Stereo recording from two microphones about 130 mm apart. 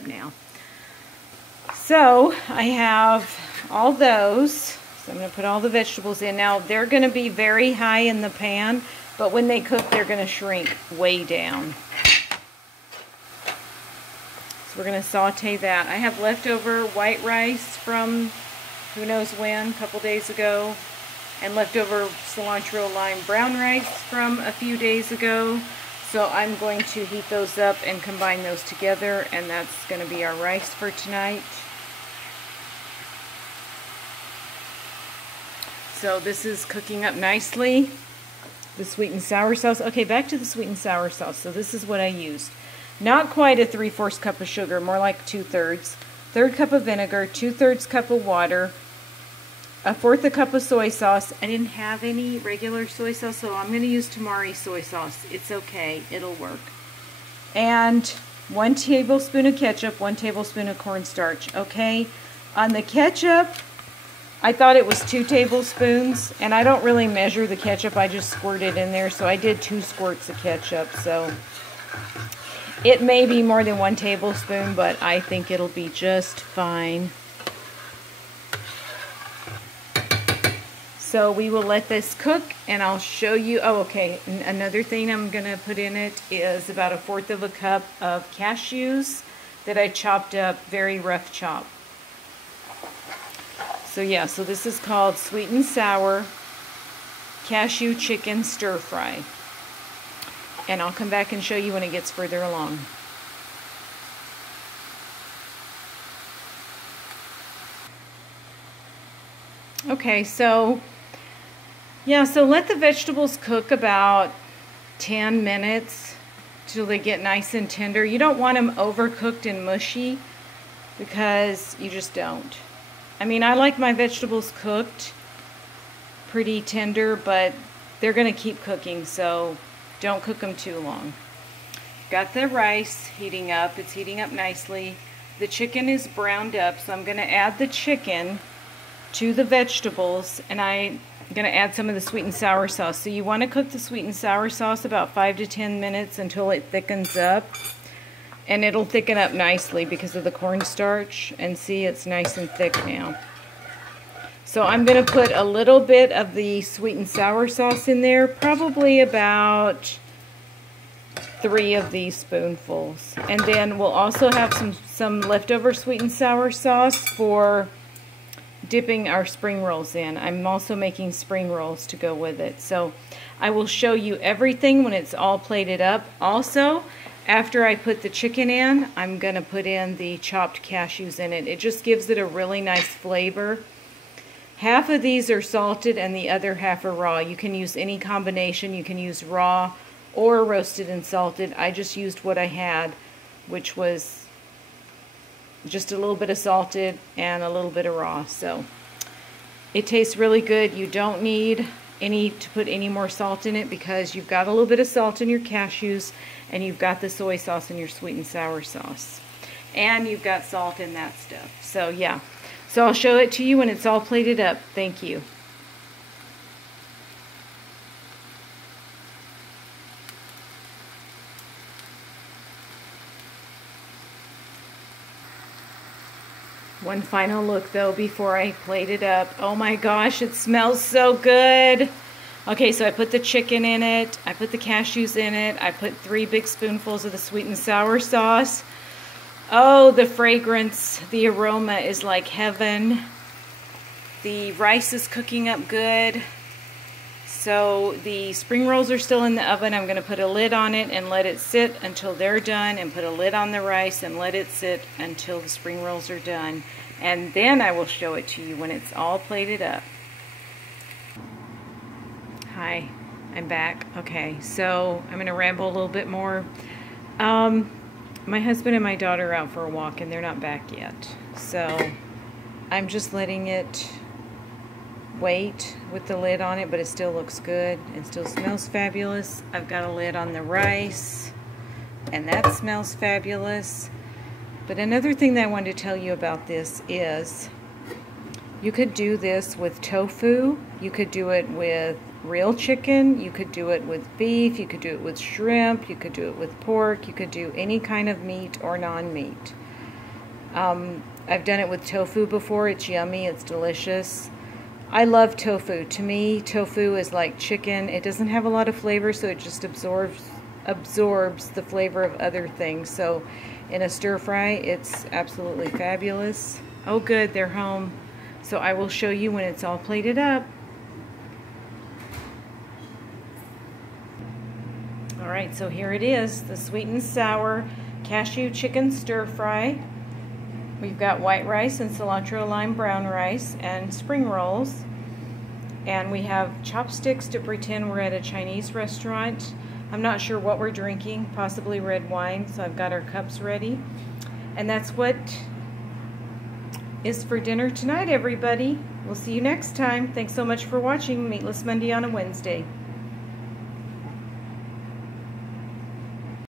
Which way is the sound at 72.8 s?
10° right (ahead or behind).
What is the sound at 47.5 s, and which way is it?
Speech, centre (ahead or behind).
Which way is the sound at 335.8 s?
5° left (ahead or behind).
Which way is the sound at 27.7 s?
Centre (ahead or behind).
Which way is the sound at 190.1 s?
10° right (ahead or behind).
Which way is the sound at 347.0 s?
5° left (ahead or behind).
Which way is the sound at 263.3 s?
5° left (ahead or behind).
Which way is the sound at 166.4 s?
20° right (ahead or behind).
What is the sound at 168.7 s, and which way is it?
Speech, 10° right (ahead or behind).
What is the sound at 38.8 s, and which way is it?
A woman's voice, 20° right (ahead or behind).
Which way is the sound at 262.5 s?
5° left (ahead or behind).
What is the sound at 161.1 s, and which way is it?
Speech, 10° right (ahead or behind).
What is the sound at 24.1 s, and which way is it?
Speech, 10° left (ahead or behind).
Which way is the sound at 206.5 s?
Centre (ahead or behind).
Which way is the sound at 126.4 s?
Centre (ahead or behind).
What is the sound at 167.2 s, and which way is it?
Speech, 15° right (ahead or behind).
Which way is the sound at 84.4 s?
10° right (ahead or behind).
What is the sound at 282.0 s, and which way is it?
Speech, centre (ahead or behind).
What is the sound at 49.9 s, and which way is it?
Speech, 5° right (ahead or behind).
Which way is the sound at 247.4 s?
10° left (ahead or behind).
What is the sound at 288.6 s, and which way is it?
Speech, 5° right (ahead or behind).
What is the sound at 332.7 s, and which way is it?
A woman's voice, 5° left (ahead or behind).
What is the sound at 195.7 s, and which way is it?
Speech, 10° right (ahead or behind).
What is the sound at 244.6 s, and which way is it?
Speech, 10° left (ahead or behind).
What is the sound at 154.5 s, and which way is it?
Speech, 5° right (ahead or behind).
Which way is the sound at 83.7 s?
25° right (ahead or behind).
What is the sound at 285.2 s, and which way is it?
Speech, centre (ahead or behind).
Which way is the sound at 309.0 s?
5° right (ahead or behind).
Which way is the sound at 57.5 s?
Centre (ahead or behind).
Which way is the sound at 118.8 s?
5° right (ahead or behind).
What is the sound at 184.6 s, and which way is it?
Speech, 5° right (ahead or behind).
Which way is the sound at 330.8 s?
5° left (ahead or behind).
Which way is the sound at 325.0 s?
5° left (ahead or behind).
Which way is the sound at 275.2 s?
Centre (ahead or behind).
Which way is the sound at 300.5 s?
10° right (ahead or behind).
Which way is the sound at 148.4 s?
Centre (ahead or behind).